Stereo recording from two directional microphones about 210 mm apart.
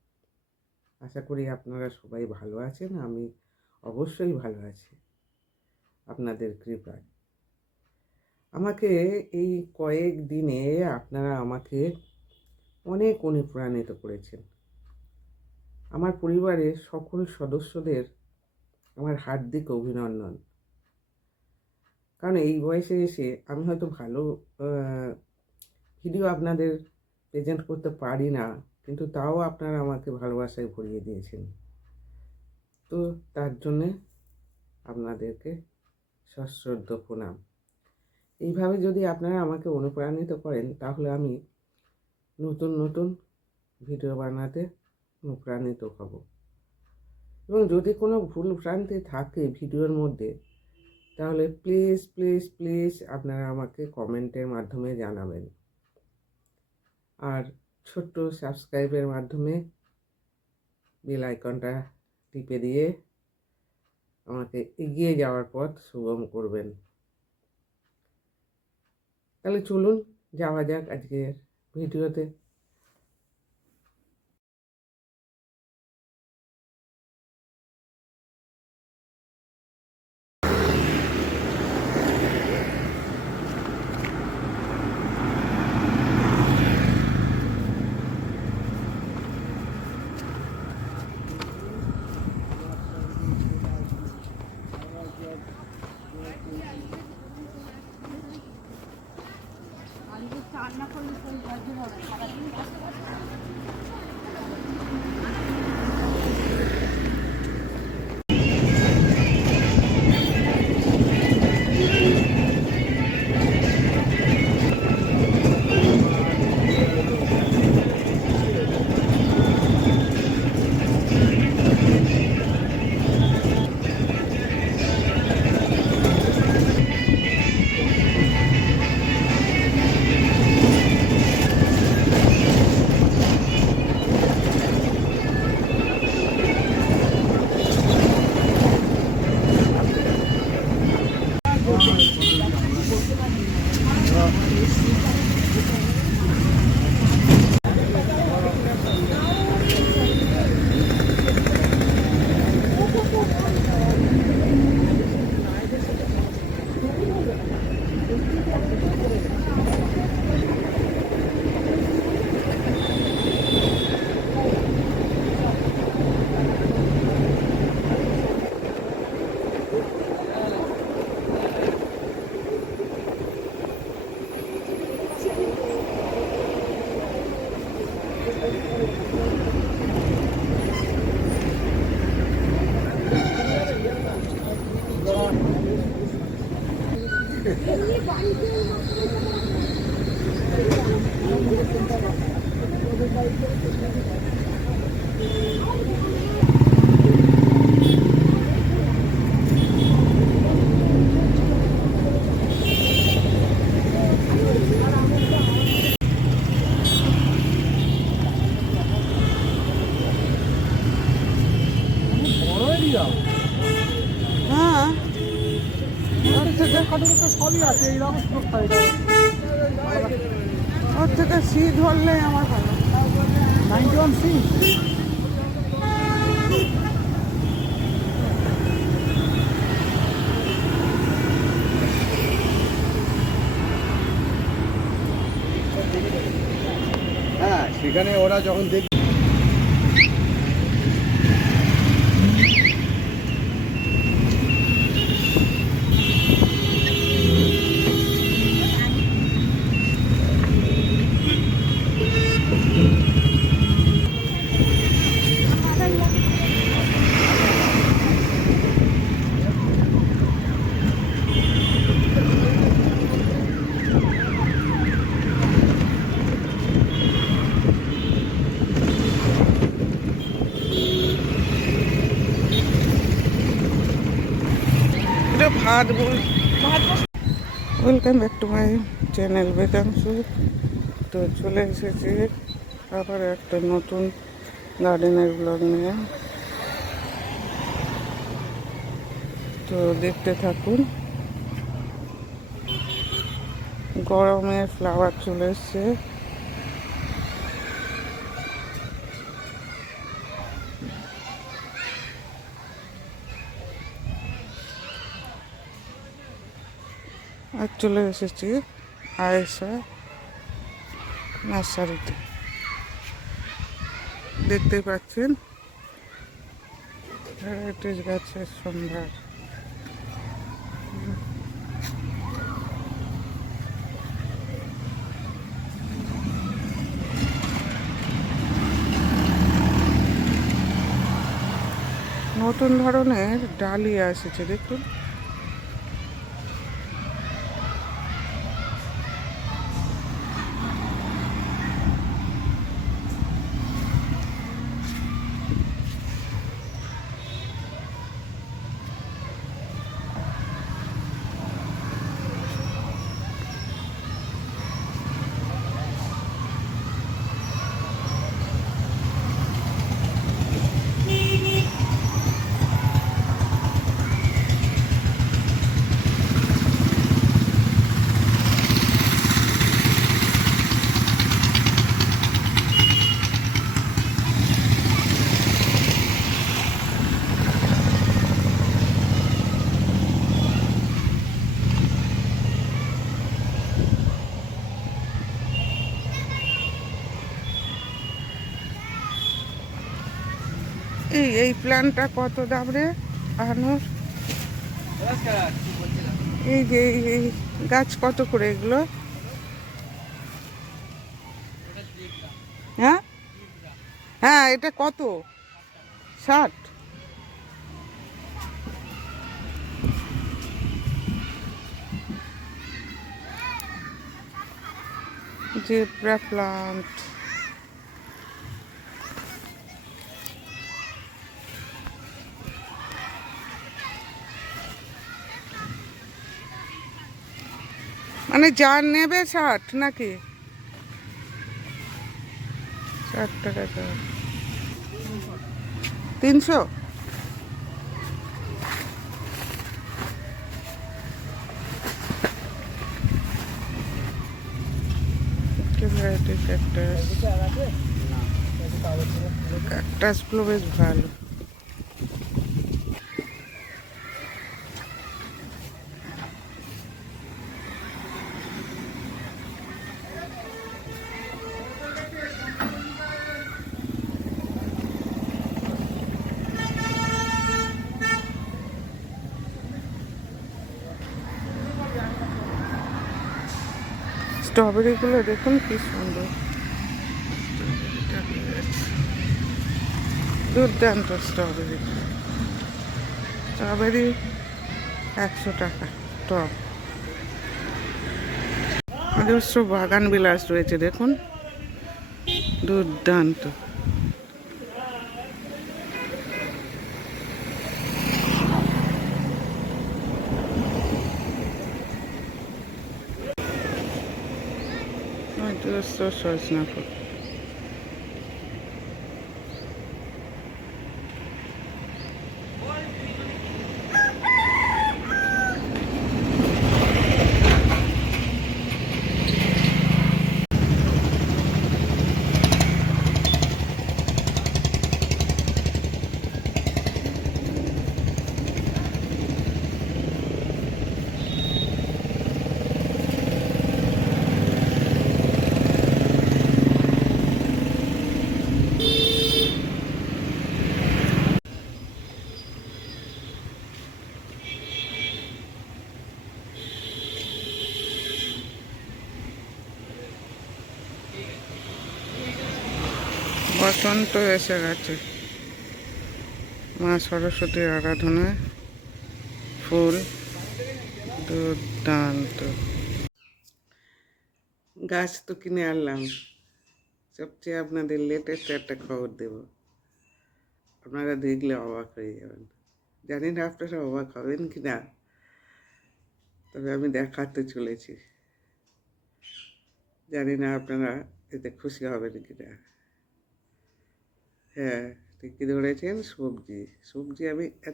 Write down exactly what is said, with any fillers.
আশা করি আপনারা সবাই ভালো আছেন। আমি অবশ্যই ভালো আছি আপনাদের কৃপায়। আমাকে এই কয়েক দিনে আপনারা আমাকে অনেক অনুপ্রাণিত করেছেন। আমার পরিবারের সকল সদস্যদের আমার হার্দিক অভিনন্দন। কারণ এই বয়সে এসে আমি হয়তো ভালো ভিডিও আপনাদের প্রেজেন্ট করতে পারি না, কিন্তু তাও আপনারা আমাকে ভালোবাসায় ভরিয়ে দিয়েছেন। তো তার জন্যে আপনাদেরকে সশ্রদ্ধ প্রণাম। এইভাবে যদি আপনারা আমাকে অনুপ্রাণিত করেন তাহলে আমি নতুন নতুন ভিডিও বানাতে অনুপ্রাণিত হব। এবং যদি কোনো ভুল ভ্রান্তি থাকে ভিডিওর মধ্যে তাহলে প্লিজ প্লিজ প্লিজ আপনারা আমাকে কমেন্টের মাধ্যমে জানাবেন। আর ছোট্ট সাবস্ক্রাইবের মাধ্যমে বেল আইকনটা টিপে দিয়ে আমাকে এগিয়ে যাওয়ার পথ সুগম করবেন। তাহলে চলুন যাওয়া যাক আজকের ভিডিওতে। রান্না করলে সারাদিন কষ্ট করতে ওর থেকে সি ধরলে আমার ভালো। নাইনটি ওয়ান সি হ্যাঁ, সেখানে ওরা যখন দেখি welcome back to my channel বেদাংশু। তো চলে এসেছি আবার একটা নতুন গার্ডেনের ব্লগ নিয়ে। তো দেখতে থাকুন। গরমের ফ্লাওয়ার চলে এসছে। আর চলে এসেছি আয়েশা নার্সারিতে। দেখতেই পাচ্ছেন ভ্যারাইটিস গাছের সম্ভার। নতুন ধরনের ডালিয়া এসেছে দেখুন। এই এই প্ল্যানটা কত দাম রে আহানুর? এই যে এই গাছ কত করে এগুলো? হ্যাঁ হ্যাঁ এটা কত? ষাট। জেব্রা প্লান্ট, মানে যার নেবে ষাট নাকি? ষাট টাকা তিনশো। ক্যাকটাসগুলো বেশ ভালো। স্ট্রবেরিগুলো দেখুন কি সুন্দর, দুর্দান্ত স্ট্রবেরি। স্ট্রবেরি একশো টাকা টপ। নিজস্ব বাগান বিলাস রয়েছে দেখুন, দুর্দান্ত। নিজস্ব সজনা ফুল, বসন্ত এসে গেছে। মা সরস্বতীর আরাধনায় ফুল দুর্দান্ত। গাছ তো কিনে আনলাম, সবচেয়ে আপনাদের লেটেস্ট একটা খবর দেব, আপনারা দেখলে অবাক হয়ে যাবেন। জানি না আপনারা অবাক হবেন কি না, তবে আমি দেখাতে চলেছি। জানি না আপনারা এতে খুশি হবেন কি না। হ্যাঁ ঠিকই ধরেছেন, সবজি সবজি আমি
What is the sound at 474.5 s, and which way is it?
A man's voice, 5° left (ahead or behind).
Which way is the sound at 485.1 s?
5° left (ahead or behind).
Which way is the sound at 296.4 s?
45° left (ahead or behind).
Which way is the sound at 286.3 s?
60° left (ahead or behind).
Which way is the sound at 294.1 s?
5° left (ahead or behind).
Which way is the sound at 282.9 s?
10° left (ahead or behind).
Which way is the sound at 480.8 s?
10° left (ahead or behind).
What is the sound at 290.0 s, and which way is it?
Speech, 5° left (ahead or behind).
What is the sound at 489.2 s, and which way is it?
A man's voice, centre (ahead or behind).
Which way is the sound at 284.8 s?
10° left (ahead or behind).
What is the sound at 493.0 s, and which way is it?
A man's voice, centre (ahead or behind).